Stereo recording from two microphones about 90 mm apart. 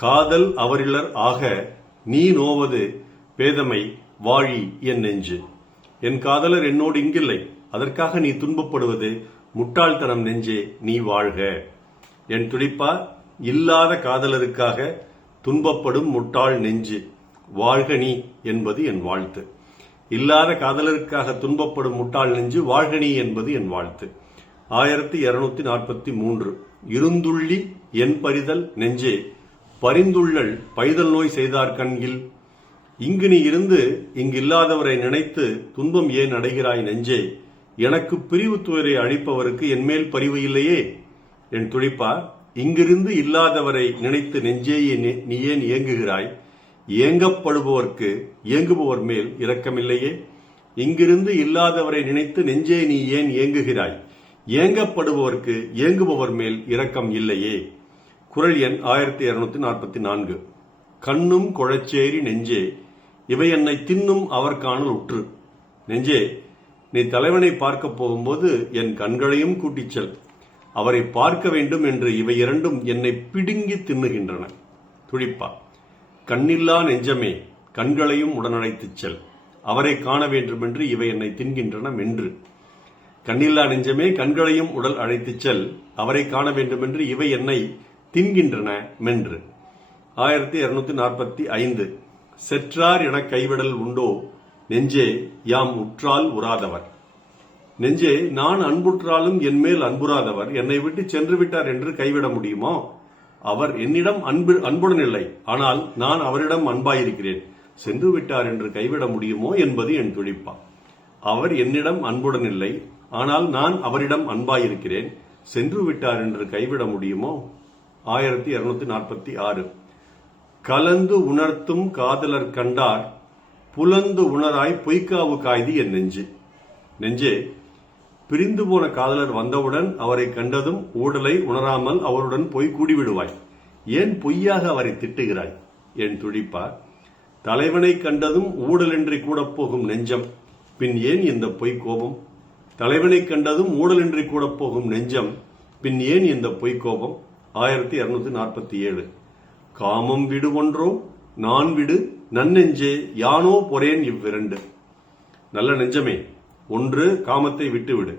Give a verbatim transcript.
காதல் அவரிலர் ஆக நீ நோவது பேதமை வாழி என் நெஞ்சு. என் காதலர் என்னோடு இங்கில்லை, அதற்காக நீ துன்பப்படுவது முட்டாள்தனம் நெஞ்சே, நீ வாழ்க. என் துடிப்பா, இல்லாத காதலருக்காக துன்பப்படும் முட்டாள் நெஞ்சு, வாழ்க நீ என்பது என் வாழ்த்து. இல்லாத காதலருக்காக துன்பப்படும் முட்டாள் நெஞ்சு, வாழ்க நீ என்பது என் வாழ்த்து. ஆயிரத்தி இருநூத்தி நாற்பத்தி மூன்று. இருந்துள்ளி என் பரிதல் நெஞ்சே, பரிந்துள்ளல் பைதல் நோய் செய்தார் கண்கில். இங்கு நீ இருந்து இங்கு இல்லாதவரை நினைத்து துன்பம் ஏன் அடைகிறாய் நெஞ்சே, எனக்கு பிரிவு துயரை அழிப்பவருக்கு என்மேல் பரிவு இல்லையே. என் துடிப்பா, இங்கிருந்து இல்லாதவரை நினைத்து நெஞ்சே நீ ஏன் இயங்குகிறாய், இயங்கப்படுபவர்க்கு இயங்குபவர் மேல் இரக்கமில்லையே. இங்கிருந்து இல்லாதவரை நினைத்து நெஞ்சே நீ ஏன் இயங்குகிறாய், இயங்கப்படுபவர்க்கு இயங்குபவர் மேல் இரக்கம் இல்லையே. குறள் எண் ஆயிரத்தி இருநூத்தி நாற்பத்தி நான்கு. கண்ணும் குழச்சேரி நெஞ்சே, இவை என்னை தின்னும் அவர் காணல் உற்று. நெஞ்சே, நீ தலைவனை பார்க்க போகும்போது என் கண்களையும் கூட்டிச் செல். அவரை பார்க்க வேண்டும் என்று இவை இரண்டும் என்னை பிடுங்கி தின்னுகின்றன. துடிப்பா, கண்ணில்லா நெஞ்சமே, கண்களையும் உடனழைத்துச் செல். அவரை காண வேண்டும் என்று இவை என்னை தின்கின்றன மென்று. கண்ணில்லா நெஞ்சமே, கண்களையும் உடல் அழைத்துச் செல். அவரை காண வேண்டும் என்று இவை என்னை தின்கின்றன மென்று. ஆயிரத்தி இருநூத்தி நாற்பத்தி ஐந்து. செற்றார் என கைவிடல் உண்டோ நெஞ்சே, யாம் உற்றால் உறாதவர். நெஞ்சே, நான் அன்புற்றாலும் என்மேல் அன்புறாதவர் என்னை விட்டு சென்று விட்டார் என்று கைவிட முடியுமோ? அவர் என்னிடம் அன்பு அன்புடன் இல்லை, ஆனால் நான் அவரிடம் அன்பாயிருக்கிறேன். சென்று விட்டார் என்று கைவிட முடியுமோ என்பது என் துடிப்பா. அவர் என்னிடம் அன்புடன் இல்லை, ஆனால் நான் அவரிடம் அன்பாயிருக்கிறேன். சென்று விட்டார் என்று கைவிட முடியுமோ? ஆயிரத்தி இருநூத்தி நாற்பத்தி ஆறு. கலந்து உணர்த்தும் காதலர் கண்டார், புலந்து உணராய் பொய்க்காவு காய்தி என் நெஞ்சு. நெஞ்சே, பிரிந்து போன காதலர் வந்தவுடன் அவரை கண்டதும் ஊடலை உணராமல் அவருடன் பொய் கூடிவிடுவாய். ஏன் பொய்யாக அவரை திட்டுகிறாய்? என் துடிப்பா, தலைவனை கண்டதும் ஊடலின்றி கூட போகும் நெஞ்சம், பின் ஏன் இந்த பொய் கோபம்? தலைவனை கண்டதும் ஊடலின்றி கூட போகும் நெஞ்சம், பின் ஏன் இந்த பொய் கோபம்? ஆயிரத்தி இருநூத்தி நாற்பத்தி ஏழு. காமம் விடு ஒன்றோ நான் விடு நன்னெஞ்சே, யானோ பொறேன் இவ்விரண்டு. நல்ல நெஞ்சமே, ஒன்று காமத்தை விட்டுவிடு,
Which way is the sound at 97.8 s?
15° left (ahead or behind).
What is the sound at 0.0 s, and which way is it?
A man's voice, 15° left (ahead or behind).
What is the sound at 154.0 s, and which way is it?
A man's voice, 5° left (ahead or behind).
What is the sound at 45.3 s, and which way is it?
A man's voice, 15° left (ahead or behind).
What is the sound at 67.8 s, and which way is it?
A man's voice, 20° left (ahead or behind).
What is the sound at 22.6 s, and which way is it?
A man's voice, 15° left (ahead or behind).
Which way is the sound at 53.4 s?
5° left (ahead or behind).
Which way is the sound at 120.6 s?
15° left (ahead or behind).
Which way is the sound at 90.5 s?
15° left (ahead or behind).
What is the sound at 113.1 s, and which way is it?
A man's voice, 10° left (ahead or behind).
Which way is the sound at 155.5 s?
10° left (ahead or behind).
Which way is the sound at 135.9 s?
10° left (ahead or behind).